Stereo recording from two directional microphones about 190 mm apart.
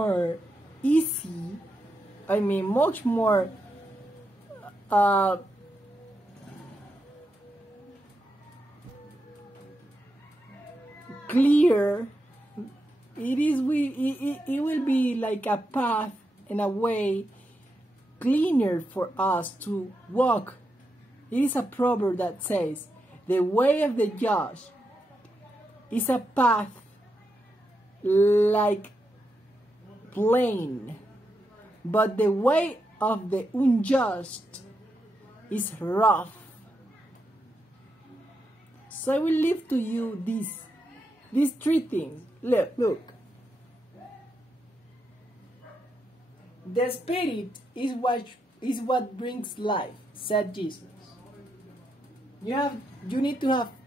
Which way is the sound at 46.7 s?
30° left (ahead or behind).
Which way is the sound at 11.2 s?
10° left (ahead or behind).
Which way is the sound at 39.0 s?
10° left (ahead or behind).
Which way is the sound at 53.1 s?
25° left (ahead or behind).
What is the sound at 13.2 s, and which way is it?
Speech, 10° left (ahead or behind).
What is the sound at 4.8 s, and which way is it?
Speech, 5° left (ahead or behind).